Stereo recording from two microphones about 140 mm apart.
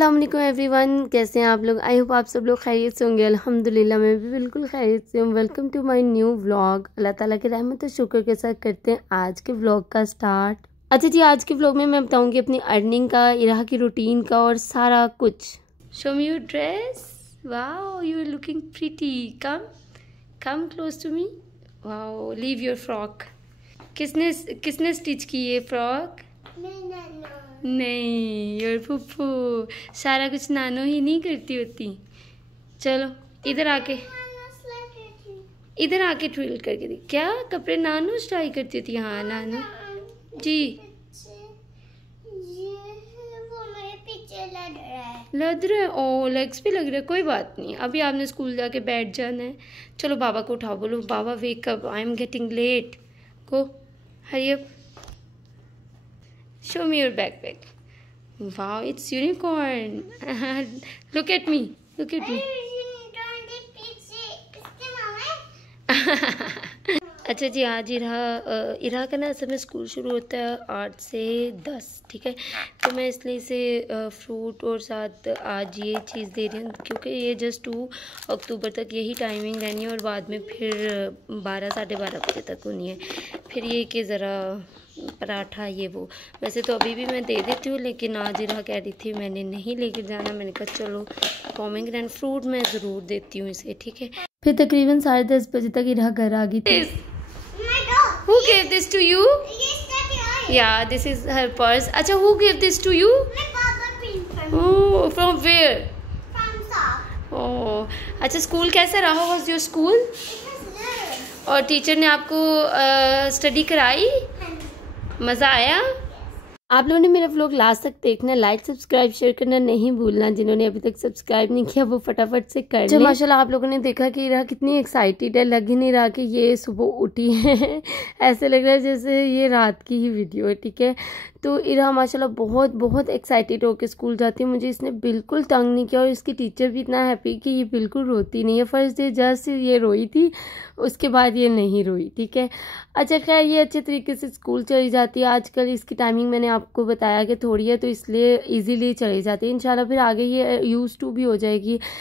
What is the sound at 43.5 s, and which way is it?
A child's voice, centre (ahead or behind).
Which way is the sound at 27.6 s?
5° left (ahead or behind).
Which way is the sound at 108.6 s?
10° left (ahead or behind).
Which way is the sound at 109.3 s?
25° left (ahead or behind).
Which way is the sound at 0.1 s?
25° left (ahead or behind).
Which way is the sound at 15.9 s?
Centre (ahead or behind).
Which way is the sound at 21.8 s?
Centre (ahead or behind).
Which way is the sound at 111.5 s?
5° left (ahead or behind).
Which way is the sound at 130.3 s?
25° left (ahead or behind).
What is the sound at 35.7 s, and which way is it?
A woman's voice, centre (ahead or behind).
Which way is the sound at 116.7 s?
35° left (ahead or behind).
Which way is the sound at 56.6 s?
15° left (ahead or behind).